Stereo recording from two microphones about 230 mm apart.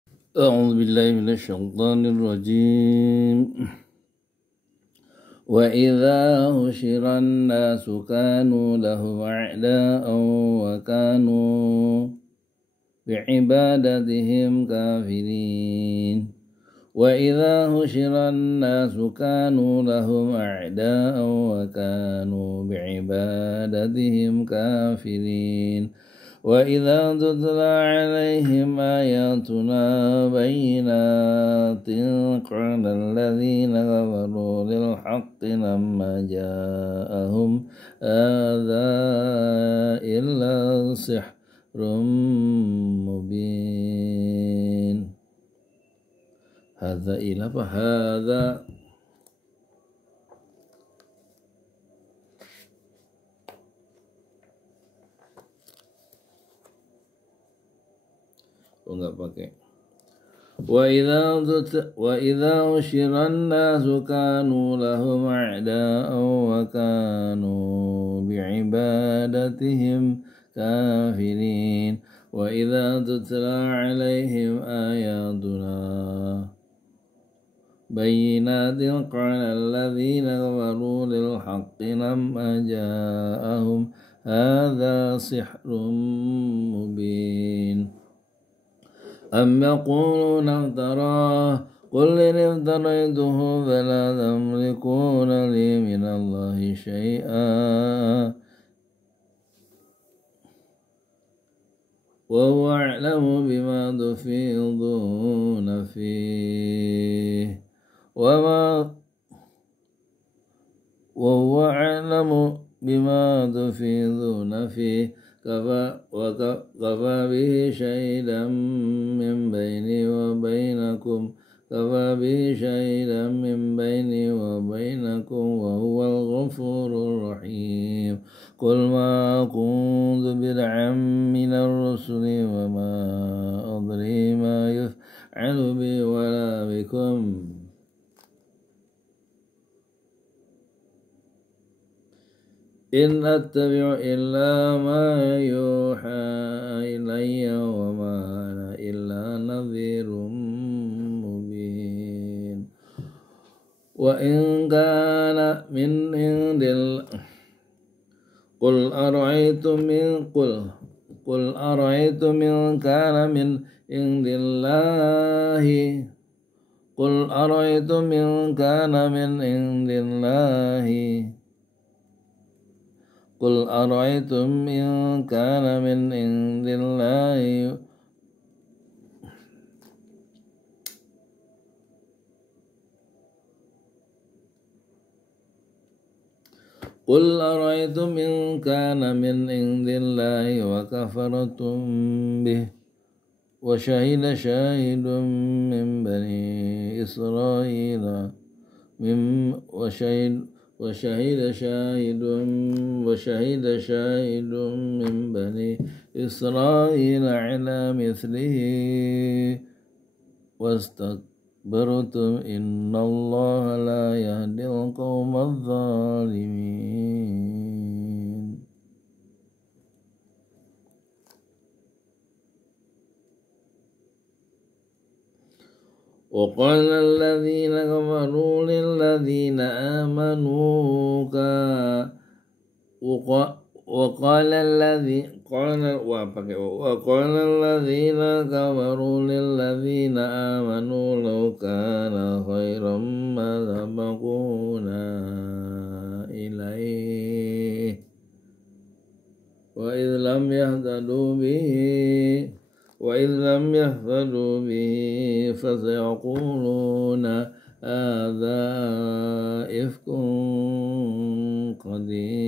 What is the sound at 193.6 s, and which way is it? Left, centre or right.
Mantra, centre.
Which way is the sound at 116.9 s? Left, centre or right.
Centre.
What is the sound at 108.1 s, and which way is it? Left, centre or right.
Speech, centre.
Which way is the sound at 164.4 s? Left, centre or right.
Centre.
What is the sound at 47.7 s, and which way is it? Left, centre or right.
Mantra, centre.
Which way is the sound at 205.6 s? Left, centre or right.
Centre.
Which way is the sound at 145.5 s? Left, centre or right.
Centre.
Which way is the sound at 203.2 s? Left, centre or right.
Centre.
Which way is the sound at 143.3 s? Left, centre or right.
Centre.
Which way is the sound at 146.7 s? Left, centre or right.
Centre.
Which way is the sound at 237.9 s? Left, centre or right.
Centre.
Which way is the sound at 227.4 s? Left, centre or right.
Centre.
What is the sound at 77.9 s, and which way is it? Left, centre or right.
Mantra, centre.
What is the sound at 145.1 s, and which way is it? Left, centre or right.
Mantra, centre.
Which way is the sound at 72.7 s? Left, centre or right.
Centre.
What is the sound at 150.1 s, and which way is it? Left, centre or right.
Mantra, centre.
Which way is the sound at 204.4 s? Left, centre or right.
Centre.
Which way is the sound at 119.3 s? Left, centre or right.
Centre.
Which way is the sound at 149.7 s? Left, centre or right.
Centre.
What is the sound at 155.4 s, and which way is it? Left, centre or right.
Mantra, centre.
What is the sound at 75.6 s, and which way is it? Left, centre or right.
Mantra, centre.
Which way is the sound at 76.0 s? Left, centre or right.
Centre.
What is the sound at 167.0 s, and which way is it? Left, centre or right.
Mantra, centre.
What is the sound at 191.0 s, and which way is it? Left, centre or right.
Mantra, centre.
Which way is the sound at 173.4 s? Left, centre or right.
Centre.